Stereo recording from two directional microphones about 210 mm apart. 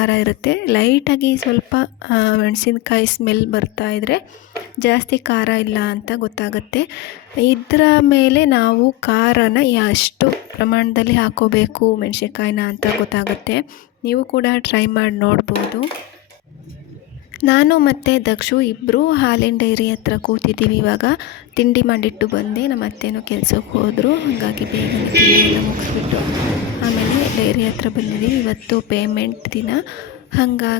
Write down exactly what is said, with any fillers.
ಖಾರ ಇರುತ್ತೆ. ಲೈಟಾಗಿ ಸ್ವಲ್ಪ ಮೆಣಸಿನ್ಕಾಯಿ ಸ್ಮೆಲ್ ಬರ್ತಾ ಇದ್ದರೆ ಜಾಸ್ತಿ ಖಾರ ಇಲ್ಲ ಅಂತ ಗೊತ್ತಾಗುತ್ತೆ. ಇದರ ಮೇಲೆ ನಾವು ಖಾರನ ಎಷ್ಟು ಪ್ರಮಾಣದಲ್ಲಿ ಹಾಕೋಬೇಕು ಮೆಣಸಿನ್ಕಾಯಿನ ಅಂತ ಗೊತ್ತಾಗುತ್ತೆ. ನೀವು ಕೂಡ ಟ್ರೈ ಮಾಡಿ ನೋಡ್ಬೋದು. ನಾನು ಮತ್ತು ದಕ್ಷು ಇಬ್ಬರು ಹಾಲಿನ ಡೈರಿ ಹತ್ರ ಕೂತಿದ್ದೀವಿ. ಇವಾಗ ತಿಂಡಿ ಮಾಡಿಟ್ಟು ಬಂದೆ. ನಮ್ಮ ಅತ್ತೆನೂ ಕೆಲಸಕ್ಕೆ ಹೋದರು, ಹಾಗಾಗಿ ಬೇಗನೆ ತಿಂಡಿ ಎಲ್ಲ ಮುಗಿಸ್ಬಿಟ್ಟು ಆಮೇಲೆ ಡೈರಿ ಹತ್ರ ಬಂದಿದ್ದೀವಿ. ಇವತ್ತು ಪೇಮೆಂಟ್ ದಿನ, ಹಾಗಾಗಿ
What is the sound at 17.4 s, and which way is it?
Speech, 55° left (ahead or behind).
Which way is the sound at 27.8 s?
50° left (ahead or behind).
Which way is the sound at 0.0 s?
55° left (ahead or behind).